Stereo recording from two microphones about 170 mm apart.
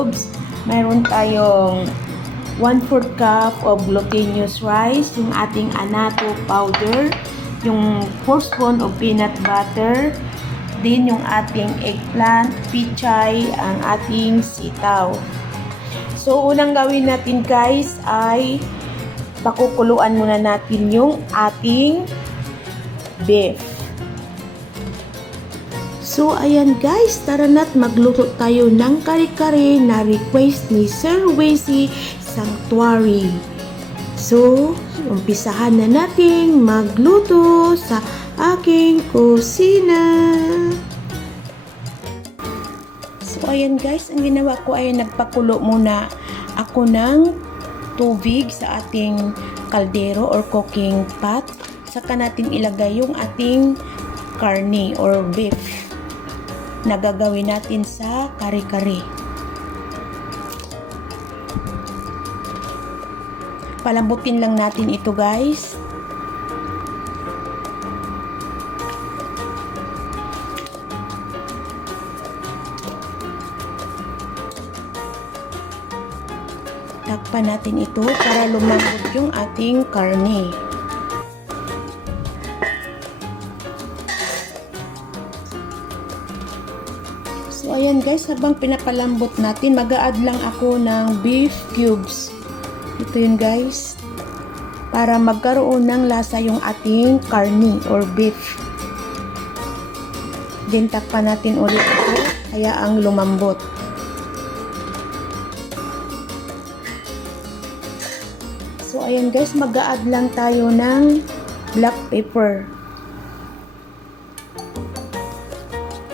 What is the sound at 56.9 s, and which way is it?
Speech, 40° left (ahead or behind).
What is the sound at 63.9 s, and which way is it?
Speech, 35° left (ahead or behind).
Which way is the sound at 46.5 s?
40° left (ahead or behind).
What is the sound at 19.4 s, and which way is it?
Speech, centre (ahead or behind).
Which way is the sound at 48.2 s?
45° left (ahead or behind).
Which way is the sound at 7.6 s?
10° left (ahead or behind).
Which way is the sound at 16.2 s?
5° left (ahead or behind).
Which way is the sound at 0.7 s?
15° left (ahead or behind).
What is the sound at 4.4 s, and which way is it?
Speech, 10° left (ahead or behind).